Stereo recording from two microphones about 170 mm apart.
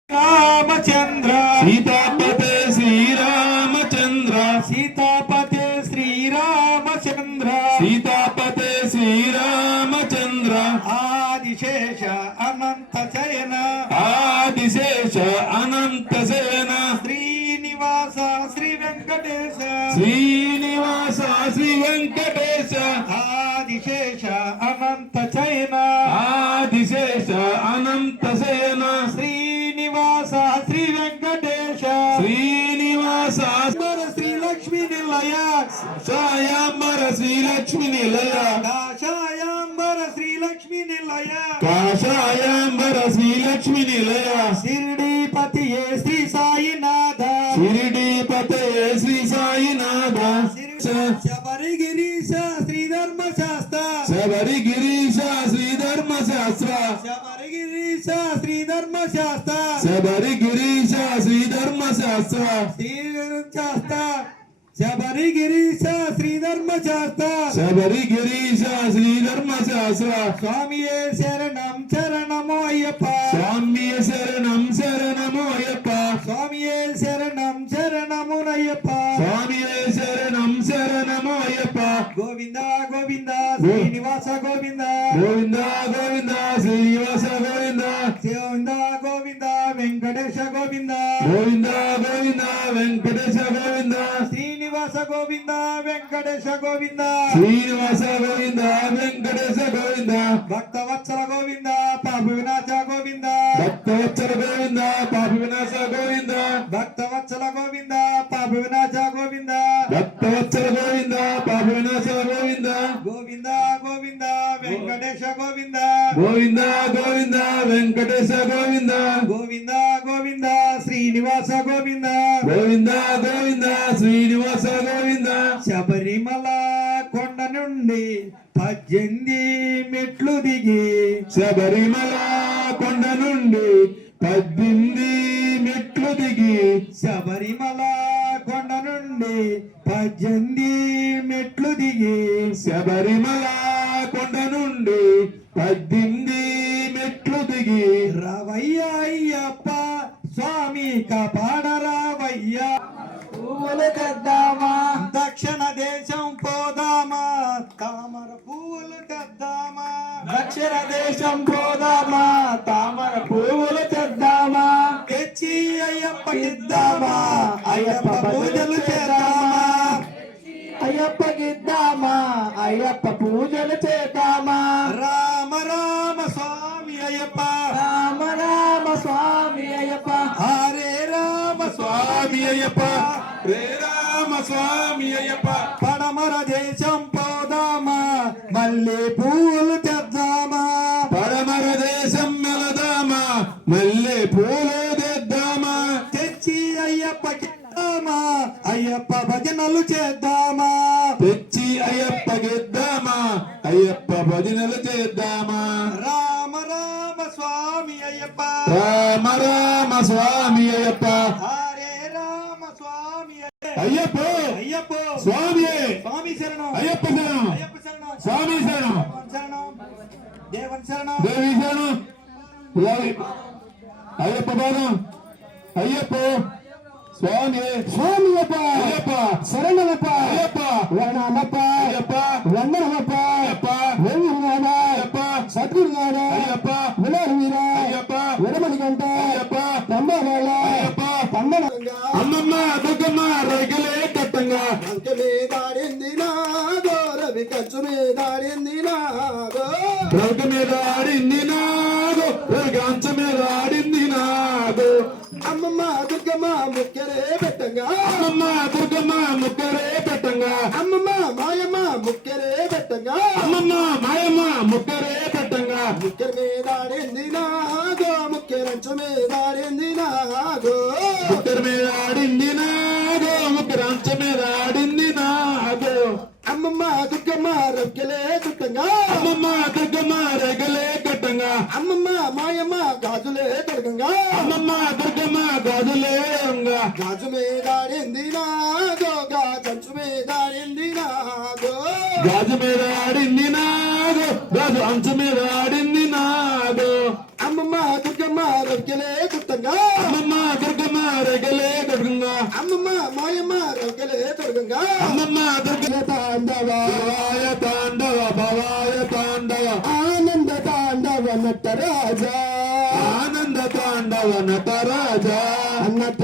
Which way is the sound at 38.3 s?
40° right (ahead or behind).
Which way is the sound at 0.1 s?
35° right (ahead or behind).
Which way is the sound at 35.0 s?
35° right (ahead or behind).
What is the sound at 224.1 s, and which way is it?
Speech, 25° right (ahead or behind).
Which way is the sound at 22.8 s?
55° right (ahead or behind).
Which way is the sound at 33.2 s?
35° right (ahead or behind).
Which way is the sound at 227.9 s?
25° right (ahead or behind).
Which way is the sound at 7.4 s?
30° right (ahead or behind).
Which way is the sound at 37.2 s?
40° right (ahead or behind).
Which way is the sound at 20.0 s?
35° right (ahead or behind).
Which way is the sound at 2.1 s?
30° right (ahead or behind).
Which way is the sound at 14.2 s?
30° right (ahead or behind).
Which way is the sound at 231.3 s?
25° right (ahead or behind).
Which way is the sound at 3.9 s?
30° right (ahead or behind).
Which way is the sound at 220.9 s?
25° right (ahead or behind).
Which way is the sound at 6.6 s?
55° right (ahead or behind).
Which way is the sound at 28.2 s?
35° right (ahead or behind).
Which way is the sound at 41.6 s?
45° right (ahead or behind).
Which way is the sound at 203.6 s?
25° right (ahead or behind).